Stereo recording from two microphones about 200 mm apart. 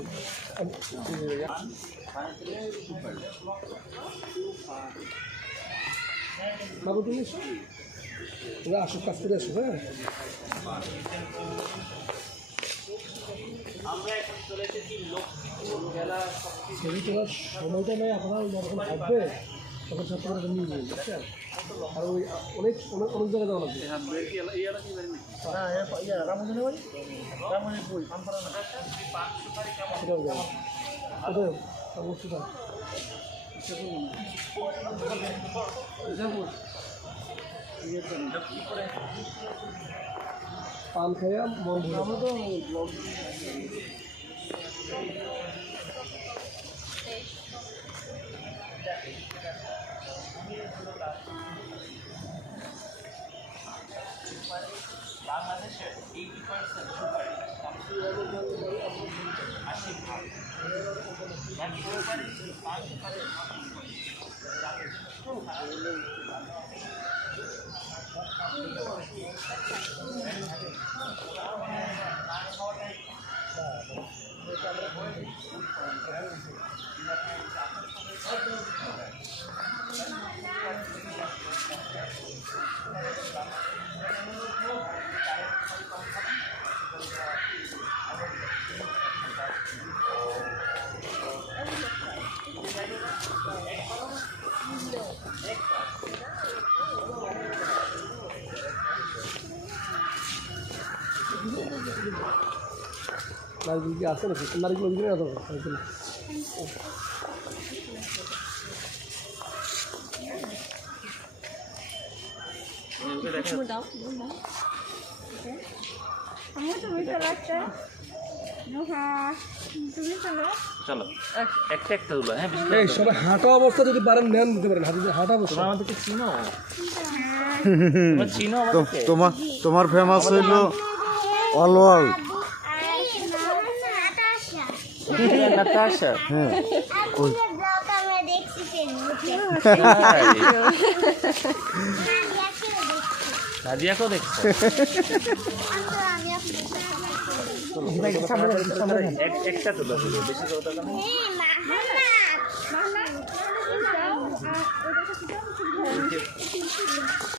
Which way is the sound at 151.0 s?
30° right (ahead or behind).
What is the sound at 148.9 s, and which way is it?
Speech, 15° right (ahead or behind).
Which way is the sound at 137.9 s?
25° right (ahead or behind).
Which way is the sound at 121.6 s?
Centre (ahead or behind).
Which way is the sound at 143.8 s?
5° right (ahead or behind).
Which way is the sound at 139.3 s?
15° left (ahead or behind).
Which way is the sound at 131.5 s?
20° left (ahead or behind).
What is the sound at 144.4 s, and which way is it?
Speech, 15° left (ahead or behind).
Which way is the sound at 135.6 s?
15° left (ahead or behind).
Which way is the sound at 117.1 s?
20° right (ahead or behind).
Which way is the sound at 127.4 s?
10° right (ahead or behind).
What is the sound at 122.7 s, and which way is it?
A man's voice, 55° right (ahead or behind).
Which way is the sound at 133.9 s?
45° left (ahead or behind).